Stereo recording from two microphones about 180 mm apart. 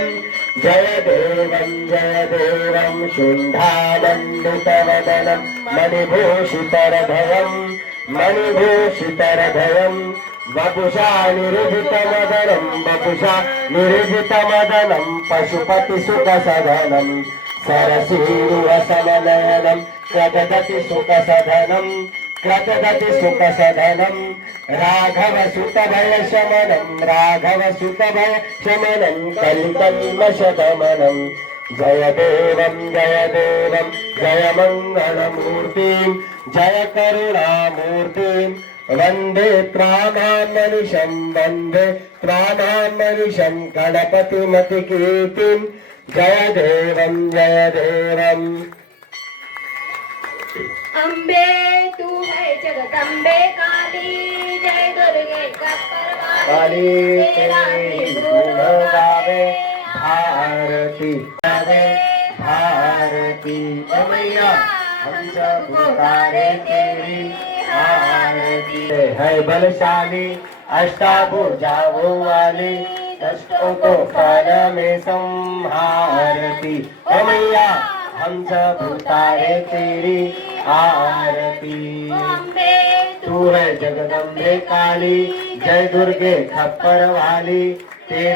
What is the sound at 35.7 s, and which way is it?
Music, 30° left (ahead or behind).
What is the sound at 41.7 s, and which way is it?
A man's voice, 65° left (ahead or behind).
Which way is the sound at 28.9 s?
35° right (ahead or behind).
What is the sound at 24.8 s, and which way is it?
Speech, 55° right (ahead or behind).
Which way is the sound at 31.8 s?
15° right (ahead or behind).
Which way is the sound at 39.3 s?
50° left (ahead or behind).